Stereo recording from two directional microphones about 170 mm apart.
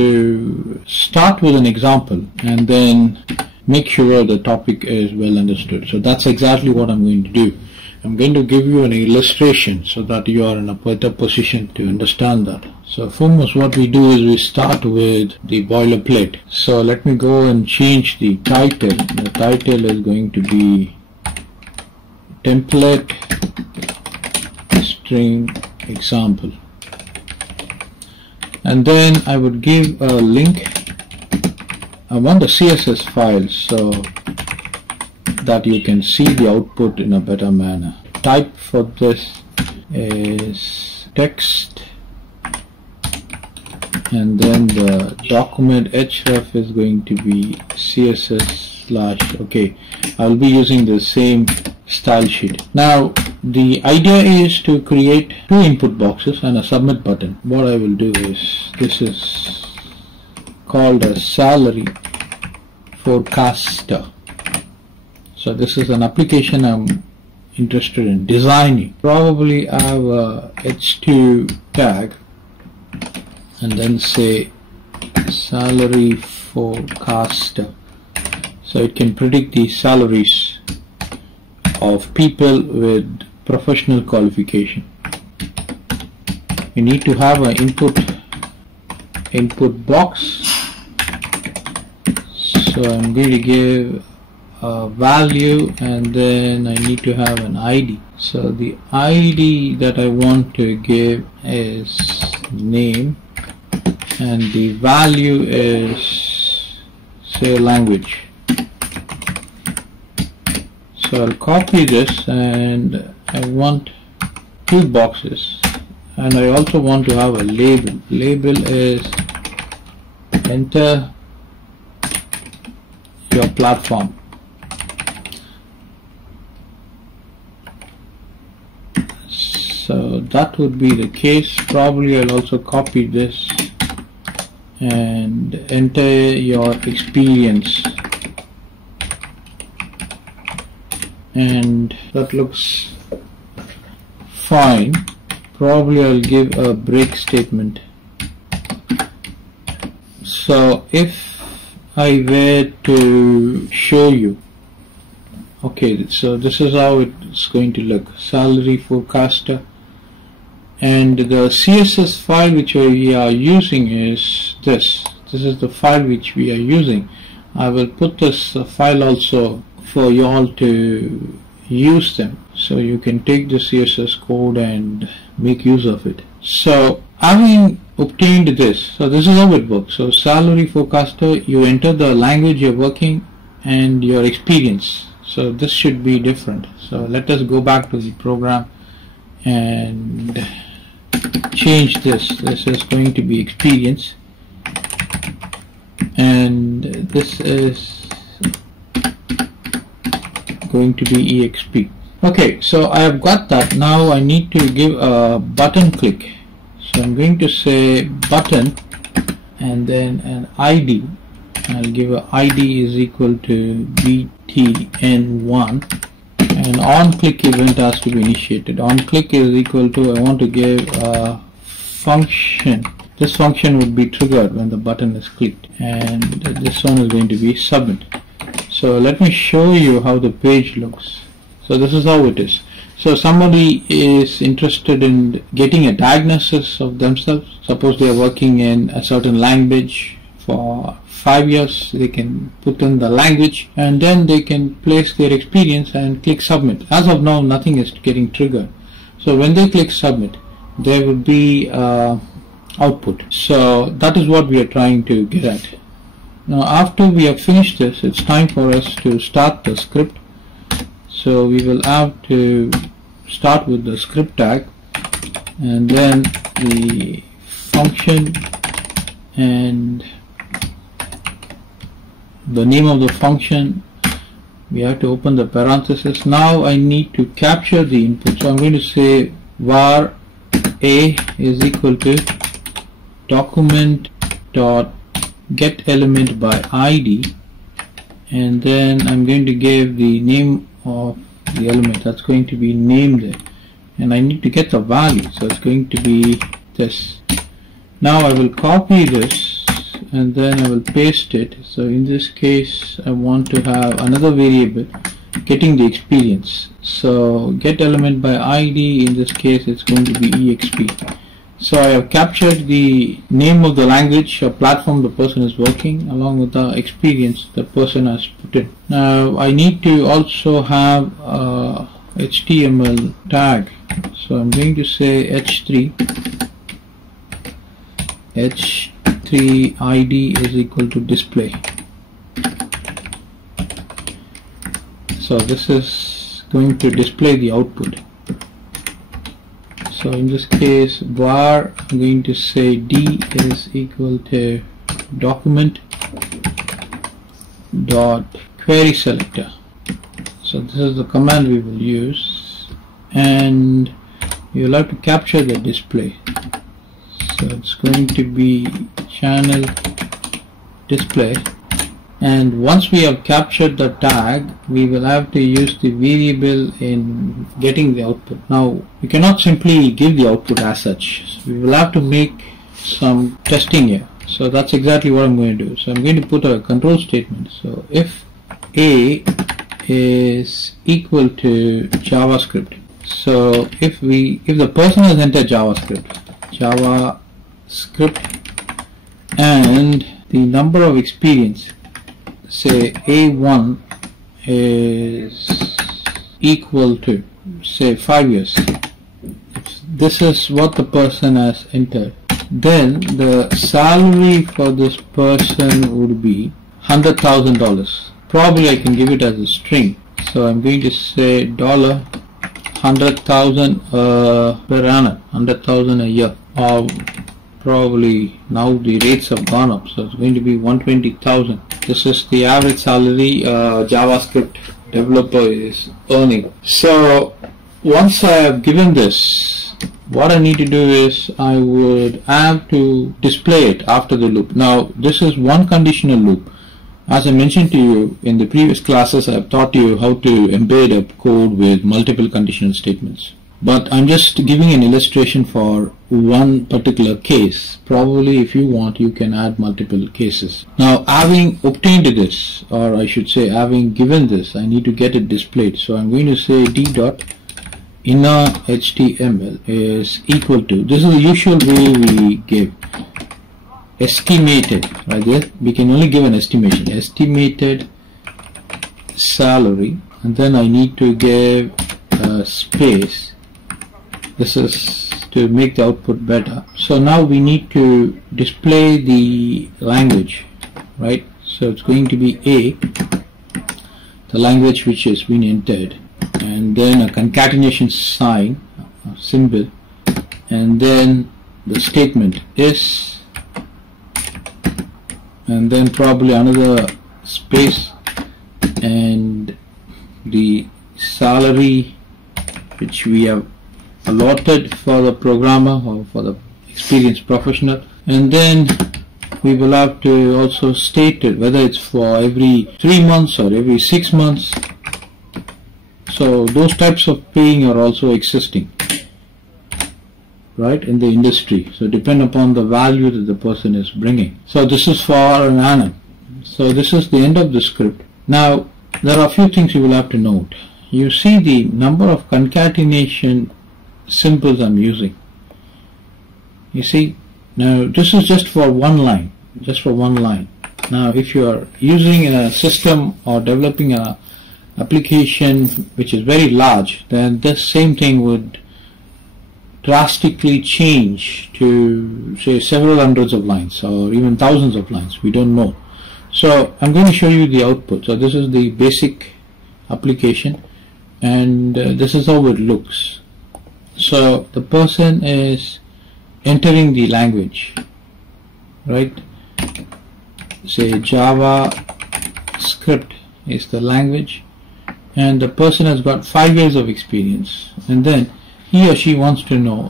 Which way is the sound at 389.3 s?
40° right (ahead or behind).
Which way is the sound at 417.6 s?
40° right (ahead or behind).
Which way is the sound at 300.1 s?
40° right (ahead or behind).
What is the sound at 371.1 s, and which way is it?
Speech, 45° right (ahead or behind).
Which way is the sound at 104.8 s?
40° right (ahead or behind).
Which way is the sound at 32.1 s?
40° right (ahead or behind).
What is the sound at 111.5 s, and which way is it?
Speech, 40° right (ahead or behind).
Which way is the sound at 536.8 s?
45° right (ahead or behind).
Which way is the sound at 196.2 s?
40° right (ahead or behind).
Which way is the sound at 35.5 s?
40° right (ahead or behind).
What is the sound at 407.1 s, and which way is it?
Speech, 40° right (ahead or behind).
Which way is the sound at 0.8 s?
40° right (ahead or behind).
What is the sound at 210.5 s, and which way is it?
Speech, 40° right (ahead or behind).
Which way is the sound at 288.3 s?
40° right (ahead or behind).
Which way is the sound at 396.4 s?
40° right (ahead or behind).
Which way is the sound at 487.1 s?
40° right (ahead or behind).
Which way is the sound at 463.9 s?
40° right (ahead or behind).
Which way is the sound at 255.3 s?
40° right (ahead or behind).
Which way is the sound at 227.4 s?
40° right (ahead or behind).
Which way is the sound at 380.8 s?
40° right (ahead or behind).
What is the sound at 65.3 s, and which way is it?
Speech, 40° right (ahead or behind).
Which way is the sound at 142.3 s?
55° right (ahead or behind).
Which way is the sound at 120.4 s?
40° right (ahead or behind).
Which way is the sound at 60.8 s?
40° right (ahead or behind).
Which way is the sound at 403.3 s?
35° right (ahead or behind).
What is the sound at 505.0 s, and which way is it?
Speech, 40° right (ahead or behind).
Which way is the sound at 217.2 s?
35° right (ahead or behind).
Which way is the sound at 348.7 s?
40° right (ahead or behind).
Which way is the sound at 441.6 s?
40° right (ahead or behind).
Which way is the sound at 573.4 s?
40° right (ahead or behind).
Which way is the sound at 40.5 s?
40° right (ahead or behind).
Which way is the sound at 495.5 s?
45° right (ahead or behind).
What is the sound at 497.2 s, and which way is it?
Speech, 40° right (ahead or behind).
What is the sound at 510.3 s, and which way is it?
Speech, 40° right (ahead or behind).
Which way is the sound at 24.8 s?
40° right (ahead or behind).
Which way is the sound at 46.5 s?
40° right (ahead or behind).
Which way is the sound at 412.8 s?
40° right (ahead or behind).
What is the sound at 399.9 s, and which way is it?
Speech, 40° right (ahead or behind).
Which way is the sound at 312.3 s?
40° right (ahead or behind).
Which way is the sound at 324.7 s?
40° right (ahead or behind).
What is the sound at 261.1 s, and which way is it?
Speech, 40° right (ahead or behind).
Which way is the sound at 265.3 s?
40° right (ahead or behind).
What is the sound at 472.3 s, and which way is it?
Beatboxing, 40° right (ahead or behind).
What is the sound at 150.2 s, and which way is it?
Speech, 40° right (ahead or behind).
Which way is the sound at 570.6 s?
40° right (ahead or behind).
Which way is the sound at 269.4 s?
40° right (ahead or behind).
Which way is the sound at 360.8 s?
40° right (ahead or behind).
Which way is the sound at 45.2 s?
40° right (ahead or behind).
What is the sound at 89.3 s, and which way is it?
Speech, 35° right (ahead or behind).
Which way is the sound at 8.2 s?
50° right (ahead or behind).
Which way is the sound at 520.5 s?
45° right (ahead or behind).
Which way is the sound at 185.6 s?
40° right (ahead or behind).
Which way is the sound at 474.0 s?
40° right (ahead or behind).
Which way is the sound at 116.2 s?
40° right (ahead or behind).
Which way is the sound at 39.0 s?
40° right (ahead or behind).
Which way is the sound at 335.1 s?
40° right (ahead or behind).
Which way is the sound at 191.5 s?
35° right (ahead or behind).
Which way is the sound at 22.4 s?
40° right (ahead or behind).